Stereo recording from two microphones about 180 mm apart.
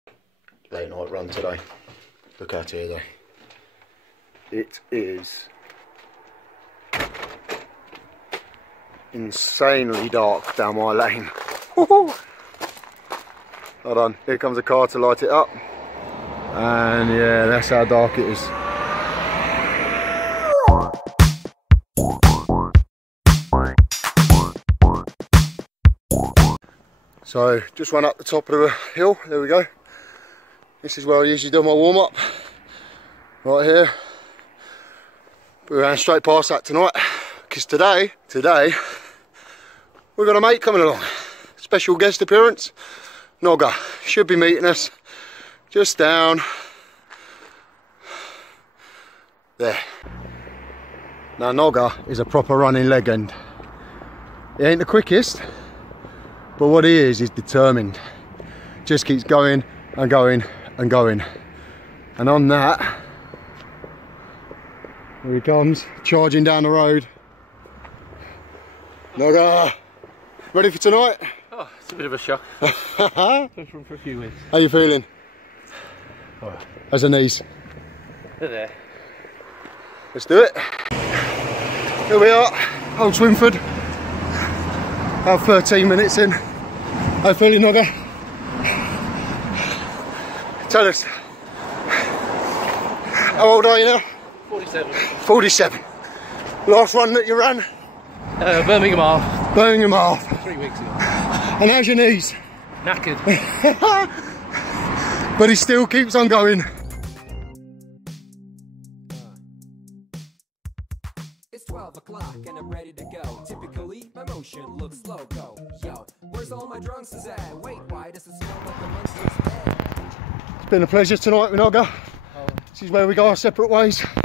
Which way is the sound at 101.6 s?
50° left (ahead or behind).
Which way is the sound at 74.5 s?
30° left (ahead or behind).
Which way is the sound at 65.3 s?
45° left (ahead or behind).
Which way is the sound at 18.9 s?
20° left (ahead or behind).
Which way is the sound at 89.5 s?
40° left (ahead or behind).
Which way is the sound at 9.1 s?
10° left (ahead or behind).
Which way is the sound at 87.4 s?
50° left (ahead or behind).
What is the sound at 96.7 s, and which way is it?
Speech, 15° left (ahead or behind).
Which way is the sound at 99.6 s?
10° left (ahead or behind).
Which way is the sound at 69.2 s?
50° left (ahead or behind).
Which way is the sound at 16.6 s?
5° left (ahead or behind).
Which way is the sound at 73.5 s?
10° left (ahead or behind).